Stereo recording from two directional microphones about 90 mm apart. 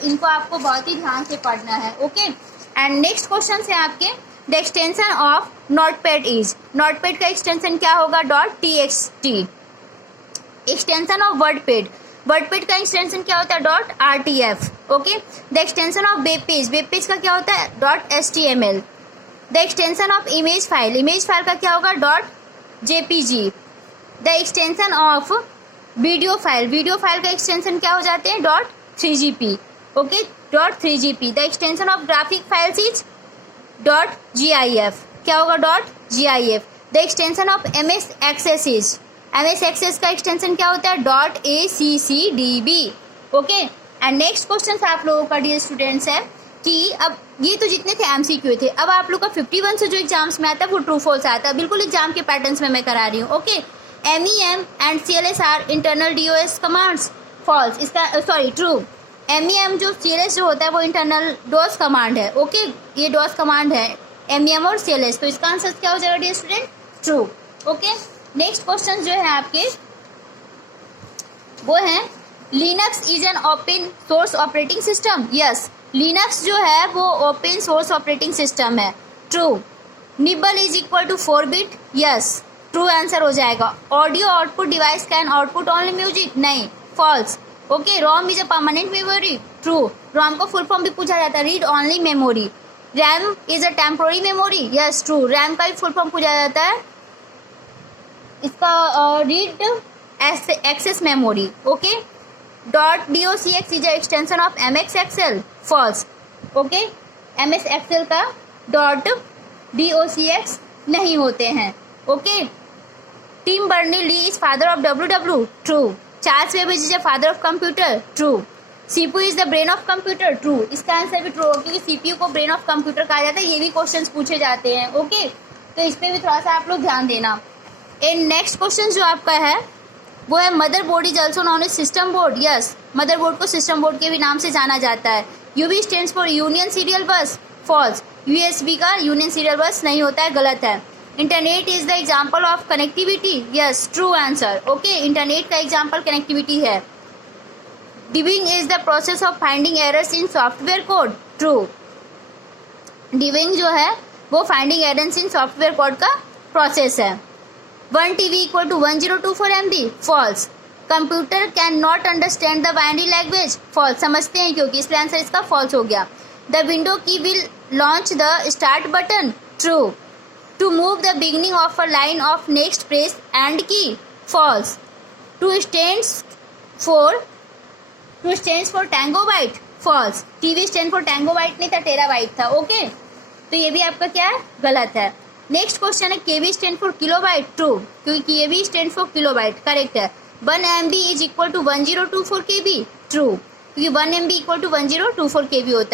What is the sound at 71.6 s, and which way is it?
A woman's voice, 40° right (ahead or behind).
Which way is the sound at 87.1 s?
30° right (ahead or behind).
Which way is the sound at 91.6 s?
40° right (ahead or behind).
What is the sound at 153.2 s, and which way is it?
A woman's voice, 40° right (ahead or behind).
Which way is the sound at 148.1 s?
35° right (ahead or behind).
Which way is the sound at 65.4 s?
60° right (ahead or behind).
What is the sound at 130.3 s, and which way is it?
Speech, 50° right (ahead or behind).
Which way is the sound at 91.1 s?
20° right (ahead or behind).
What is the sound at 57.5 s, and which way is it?
A woman's voice, 25° right (ahead or behind).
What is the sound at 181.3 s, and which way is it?
A woman's voice, 20° right (ahead or behind).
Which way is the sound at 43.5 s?
25° right (ahead or behind).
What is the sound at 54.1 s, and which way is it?
A woman's voice, 55° right (ahead or behind).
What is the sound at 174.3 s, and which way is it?
A woman's voice, 45° right (ahead or behind).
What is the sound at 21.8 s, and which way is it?
A woman's voice, 30° right (ahead or behind).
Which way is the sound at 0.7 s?
40° right (ahead or behind).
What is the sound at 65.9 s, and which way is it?
A woman's voice, 40° right (ahead or behind).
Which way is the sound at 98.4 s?
20° right (ahead or behind).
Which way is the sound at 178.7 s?
30° right (ahead or behind).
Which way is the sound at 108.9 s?
25° right (ahead or behind).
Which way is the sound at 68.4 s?
20° right (ahead or behind).